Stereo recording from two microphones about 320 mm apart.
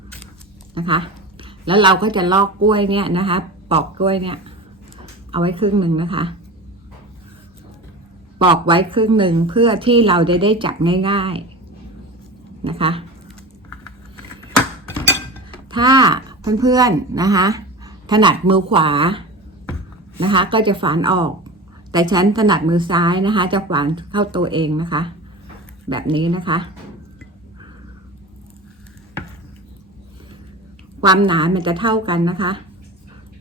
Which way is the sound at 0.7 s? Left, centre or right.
Centre.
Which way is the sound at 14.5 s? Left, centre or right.
Centre.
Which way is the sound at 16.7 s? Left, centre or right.
Centre.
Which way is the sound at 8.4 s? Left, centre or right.
Centre.